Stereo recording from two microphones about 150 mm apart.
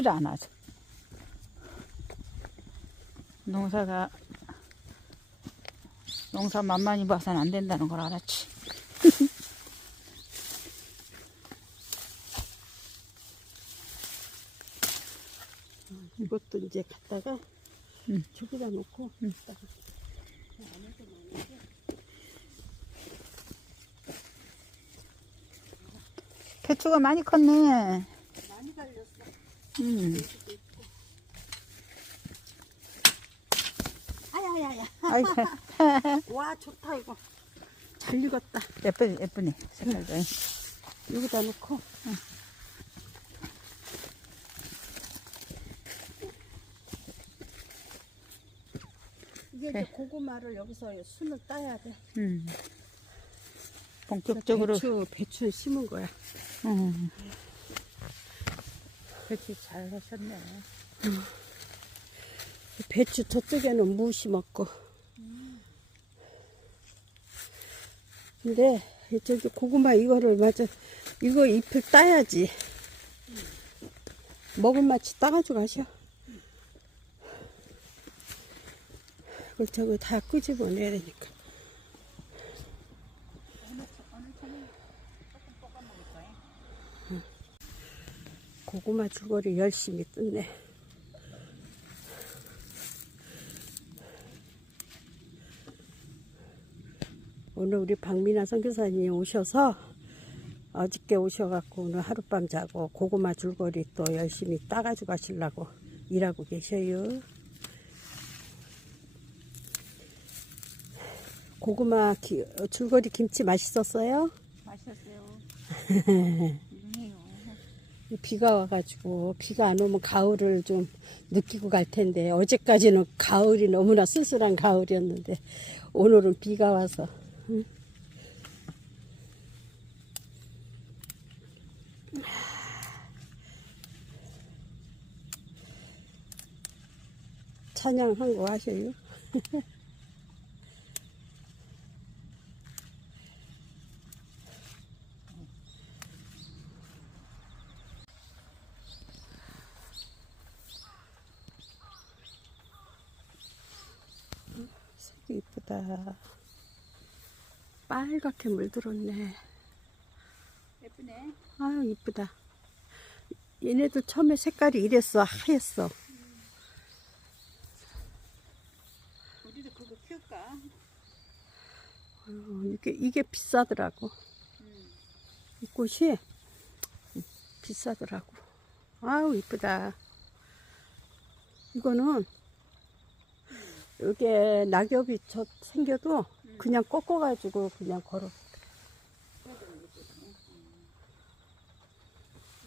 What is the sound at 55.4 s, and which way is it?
Speech, 20° right (ahead or behind).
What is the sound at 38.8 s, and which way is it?
Speech, 20° left (ahead or behind).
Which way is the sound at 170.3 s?
5° right (ahead or behind).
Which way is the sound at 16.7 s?
30° right (ahead or behind).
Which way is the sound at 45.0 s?
90° left.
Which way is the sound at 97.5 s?
20° right (ahead or behind).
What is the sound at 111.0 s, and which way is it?
Snake, 20° right (ahead or behind).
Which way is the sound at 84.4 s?
40° right (ahead or behind).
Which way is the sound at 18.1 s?
60° right (ahead or behind).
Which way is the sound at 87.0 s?
35° right (ahead or behind).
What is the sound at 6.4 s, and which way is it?
Speech, 10° left (ahead or behind).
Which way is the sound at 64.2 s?
30° right (ahead or behind).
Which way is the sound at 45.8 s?
65° left (ahead or behind).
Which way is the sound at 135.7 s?
25° right (ahead or behind).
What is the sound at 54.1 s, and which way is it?
Speech, centre (ahead or behind).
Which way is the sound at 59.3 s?
20° right (ahead or behind).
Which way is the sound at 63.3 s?
20° right (ahead or behind).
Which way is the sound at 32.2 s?
85° left.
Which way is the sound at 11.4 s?
35° left (ahead or behind).